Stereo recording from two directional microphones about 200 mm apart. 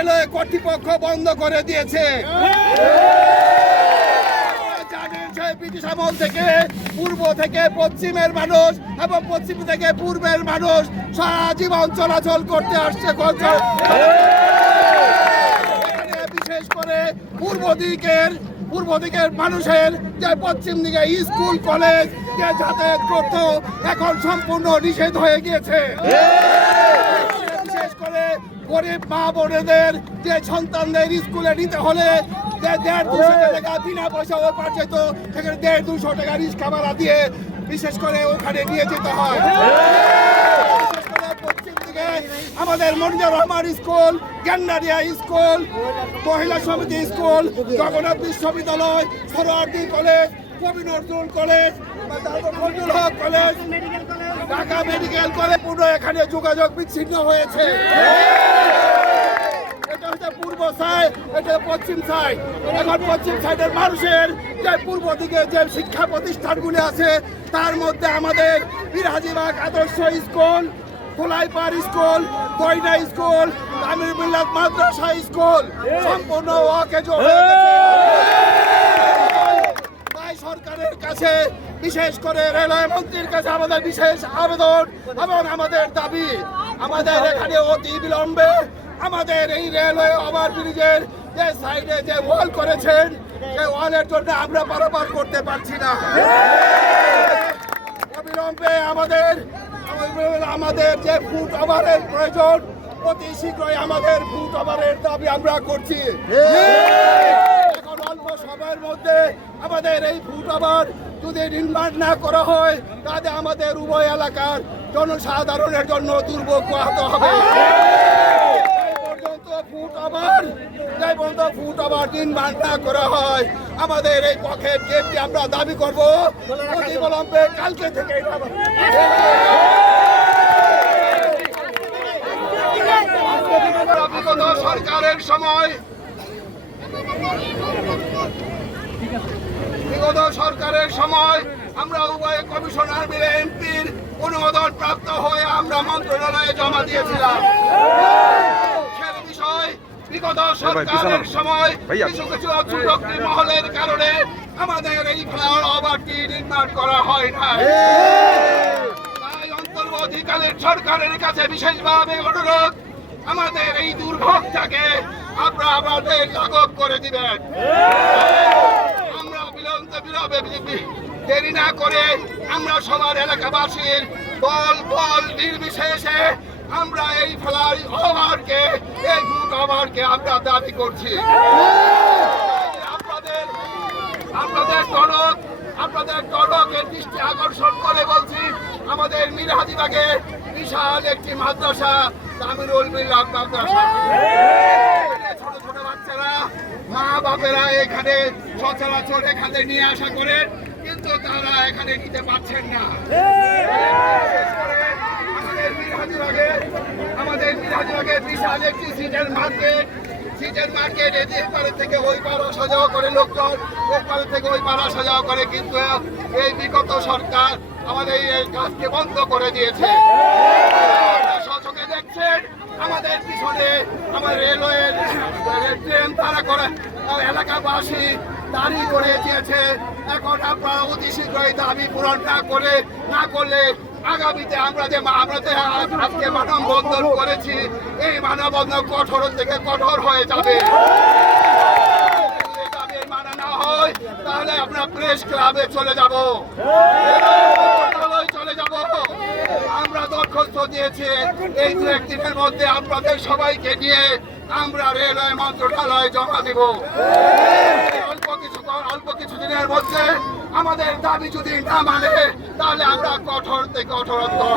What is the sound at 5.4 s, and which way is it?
Speech, 5° right (ahead or behind).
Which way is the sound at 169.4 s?
Centre (ahead or behind).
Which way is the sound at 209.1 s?
10° right (ahead or behind).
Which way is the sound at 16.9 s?
5° left (ahead or behind).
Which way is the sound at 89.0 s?
Centre (ahead or behind).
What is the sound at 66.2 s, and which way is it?
A man's voice, centre (ahead or behind).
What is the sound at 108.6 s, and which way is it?
Speech, 10° right (ahead or behind).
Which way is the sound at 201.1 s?
55° left (ahead or behind).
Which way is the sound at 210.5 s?
65° right (ahead or behind).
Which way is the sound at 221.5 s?
10° right (ahead or behind).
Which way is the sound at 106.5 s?
50° left (ahead or behind).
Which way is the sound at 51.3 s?
35° right (ahead or behind).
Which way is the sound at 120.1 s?
5° right (ahead or behind).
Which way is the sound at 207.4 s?
10° left (ahead or behind).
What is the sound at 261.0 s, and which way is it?
Speech, centre (ahead or behind).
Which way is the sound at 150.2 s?
5° right (ahead or behind).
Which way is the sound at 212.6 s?
15° right (ahead or behind).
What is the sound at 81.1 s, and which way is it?
A man's voice, centre (ahead or behind).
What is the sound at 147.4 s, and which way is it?
Speech, 20° left (ahead or behind).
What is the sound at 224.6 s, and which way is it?
Speech, 10° right (ahead or behind).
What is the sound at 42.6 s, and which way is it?
Speech, centre (ahead or behind).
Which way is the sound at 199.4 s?
25° left (ahead or behind).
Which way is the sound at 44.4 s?
Centre (ahead or behind).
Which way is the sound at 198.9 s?
45° left (ahead or behind).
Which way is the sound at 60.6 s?
Centre (ahead or behind).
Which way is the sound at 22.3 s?
10° right (ahead or behind).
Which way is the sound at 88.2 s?
Centre (ahead or behind).